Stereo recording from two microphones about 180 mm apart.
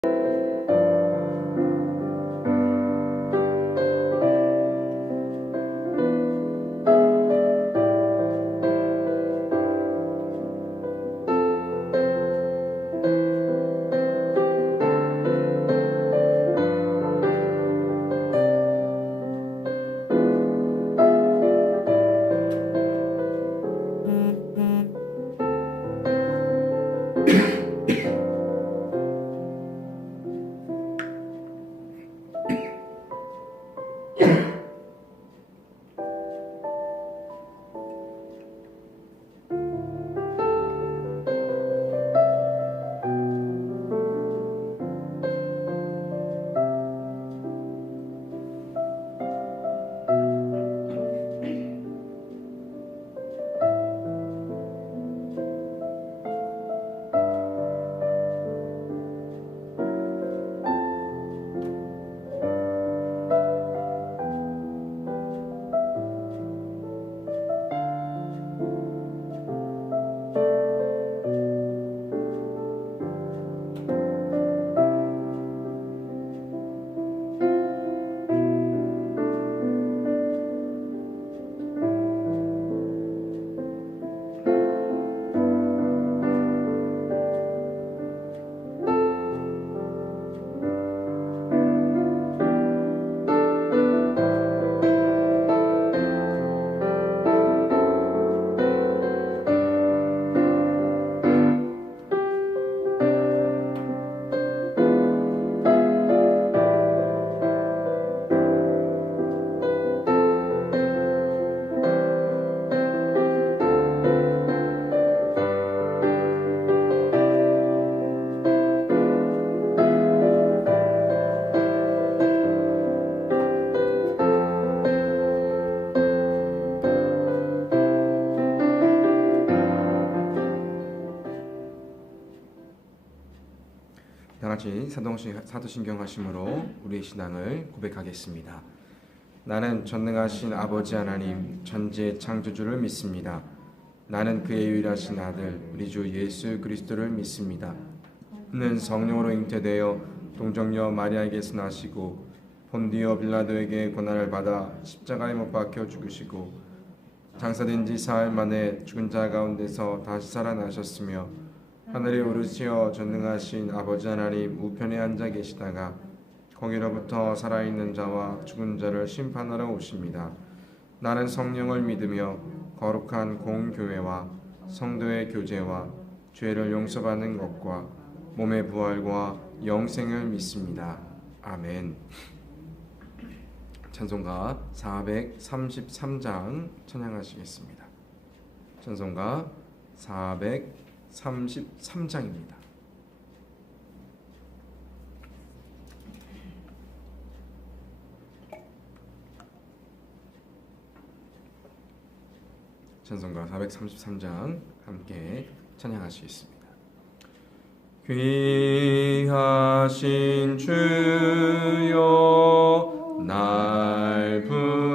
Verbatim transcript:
다같이 사도신경하심으로 우리의 신앙을 고백하겠습니다. 나는 전능하신 아버지 하나님 천지의 창조주를 믿습니다. 나는 그의 유일하신 아들 우리 주 예수 그리스도를 믿습니다. 그는 성령으로 잉태되어 동정녀 마리아에게서 나시고 본디오 빌라도에게 고난을 받아 십자가에 못 박혀 죽으시고 장사된 지 사흘 만에 죽은 자 가운데서 다시 살아나셨으며 하늘에 오르시어 전능하신 아버지 하나님 우편에 앉아 계시다가 거기로부터 살아있는 자와 죽은 자를 심판하러 오십니다. 나는 성령을 믿으며 거룩한 공교회와 성도의 교제와 죄를 용서받는 것과 몸의 부활과 영생을 믿습니다. 아멘. 찬송가 사백삼십삼 장 찬양하시겠습니다. 찬송가 사백삼십삼 장입니다. 찬송가 사백삼십삼 장 함께 찬양하시겠습니다. 귀하신 주여 날 부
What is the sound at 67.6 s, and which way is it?
Music, 25° right (ahead or behind).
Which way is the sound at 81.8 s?
20° right (ahead or behind).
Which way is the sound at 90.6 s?
15° right (ahead or behind).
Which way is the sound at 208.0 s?
Centre (ahead or behind).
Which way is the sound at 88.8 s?
20° right (ahead or behind).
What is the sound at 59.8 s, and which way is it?
Music, 20° right (ahead or behind).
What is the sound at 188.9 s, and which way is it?
Speech, centre (ahead or behind).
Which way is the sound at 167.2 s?
Centre (ahead or behind).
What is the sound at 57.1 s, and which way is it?
Music, 20° right (ahead or behind).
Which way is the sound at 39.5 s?
20° right (ahead or behind).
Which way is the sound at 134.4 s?
Centre (ahead or behind).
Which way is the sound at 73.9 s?
20° right (ahead or behind).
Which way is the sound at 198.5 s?
5° left (ahead or behind).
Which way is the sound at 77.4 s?
20° right (ahead or behind).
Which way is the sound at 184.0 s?
Centre (ahead or behind).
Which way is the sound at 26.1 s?
25° right (ahead or behind).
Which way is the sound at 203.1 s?
Centre (ahead or behind).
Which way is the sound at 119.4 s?
20° right (ahead or behind).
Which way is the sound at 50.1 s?
20° right (ahead or behind).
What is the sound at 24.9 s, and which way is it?
Music, 20° right (ahead or behind).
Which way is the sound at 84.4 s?
15° right (ahead or behind).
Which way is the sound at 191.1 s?
Centre (ahead or behind).